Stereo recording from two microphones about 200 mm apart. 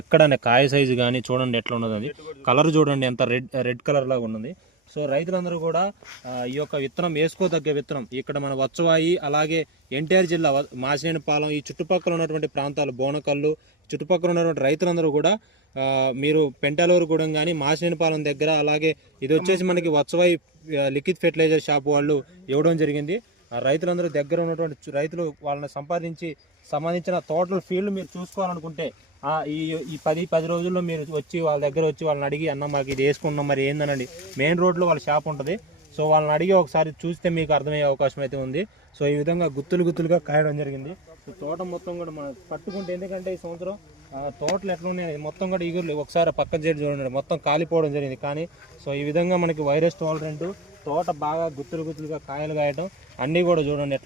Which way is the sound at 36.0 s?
55° right (ahead or behind).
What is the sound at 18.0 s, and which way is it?
A man's voice, 55° right (ahead or behind).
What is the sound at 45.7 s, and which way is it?
Speech, 60° right (ahead or behind).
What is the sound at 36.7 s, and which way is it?
Speech, 60° right (ahead or behind).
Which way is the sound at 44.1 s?
40° right (ahead or behind).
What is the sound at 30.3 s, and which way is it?
A man's voice, 25° right (ahead or behind).